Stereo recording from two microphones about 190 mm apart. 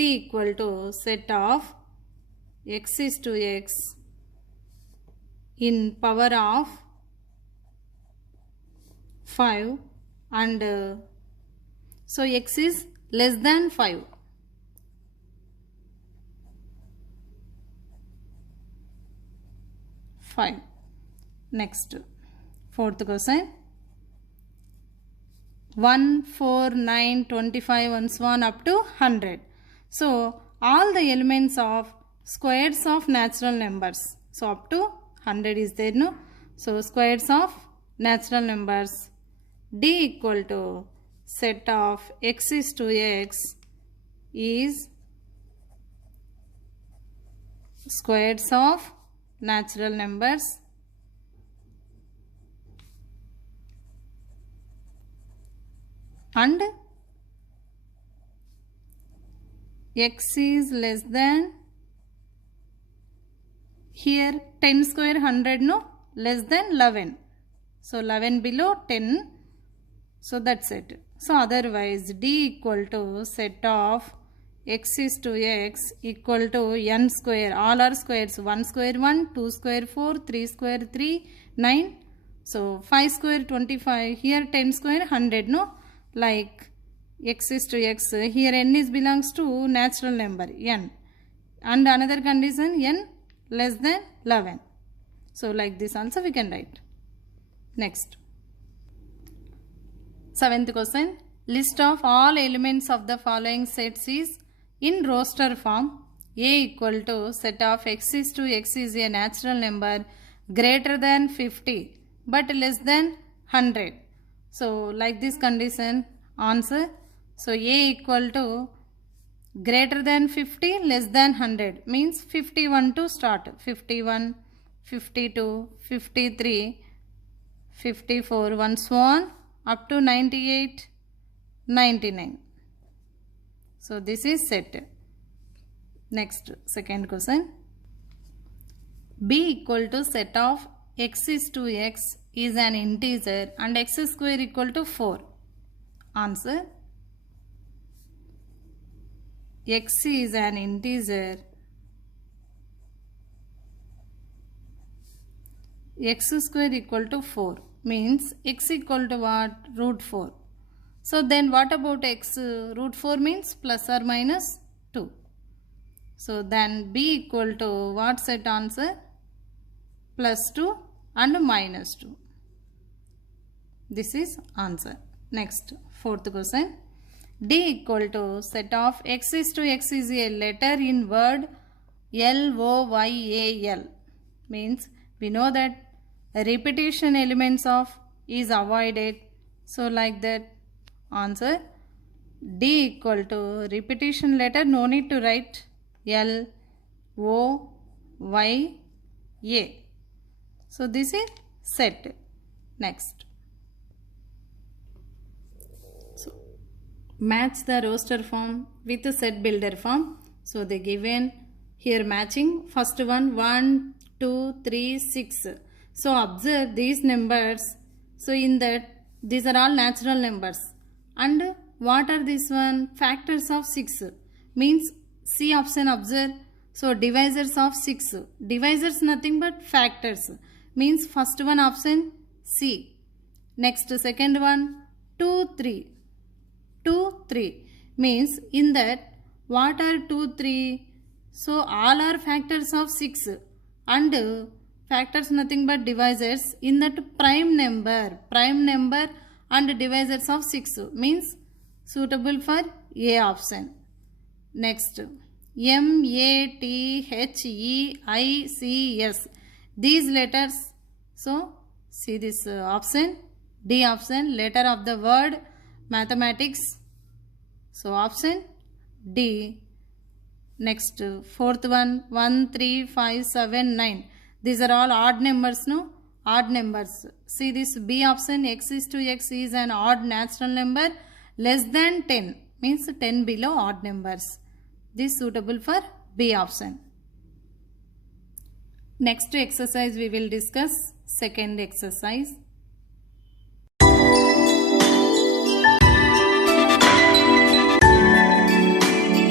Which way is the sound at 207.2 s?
40° right (ahead or behind).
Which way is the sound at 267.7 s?
50° right (ahead or behind).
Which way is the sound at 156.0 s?
50° right (ahead or behind).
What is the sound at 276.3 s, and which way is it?
A woman's voice, 45° right (ahead or behind).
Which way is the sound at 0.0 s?
45° right (ahead or behind).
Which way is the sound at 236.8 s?
45° right (ahead or behind).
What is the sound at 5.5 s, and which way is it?
A woman's voice, 50° right (ahead or behind).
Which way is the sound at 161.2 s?
50° right (ahead or behind).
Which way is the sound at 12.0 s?
50° right (ahead or behind).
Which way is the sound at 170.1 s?
55° right (ahead or behind).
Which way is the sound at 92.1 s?
50° right (ahead or behind).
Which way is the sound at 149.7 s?
50° right (ahead or behind).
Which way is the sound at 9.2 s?
50° right (ahead or behind).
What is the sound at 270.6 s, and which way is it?
Speech, 50° right (ahead or behind).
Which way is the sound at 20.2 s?
55° right (ahead or behind).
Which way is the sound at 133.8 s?
55° right (ahead or behind).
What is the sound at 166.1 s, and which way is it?
A woman's voice, 55° right (ahead or behind).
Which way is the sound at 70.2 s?
50° right (ahead or behind).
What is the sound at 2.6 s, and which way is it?
A woman's voice, 50° right (ahead or behind).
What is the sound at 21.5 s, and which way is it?
Speech, 55° right (ahead or behind).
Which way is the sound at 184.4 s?
55° right (ahead or behind).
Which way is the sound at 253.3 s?
50° right (ahead or behind).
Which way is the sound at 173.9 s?
55° right (ahead or behind).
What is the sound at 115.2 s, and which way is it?
A woman's voice, 50° right (ahead or behind).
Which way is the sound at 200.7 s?
55° right (ahead or behind).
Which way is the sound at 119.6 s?
55° right (ahead or behind).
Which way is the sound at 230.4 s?
45° right (ahead or behind).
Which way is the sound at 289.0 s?
40° right (ahead or behind).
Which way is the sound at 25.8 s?
50° right (ahead or behind).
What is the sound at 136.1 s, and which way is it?
A woman's voice, 55° right (ahead or behind).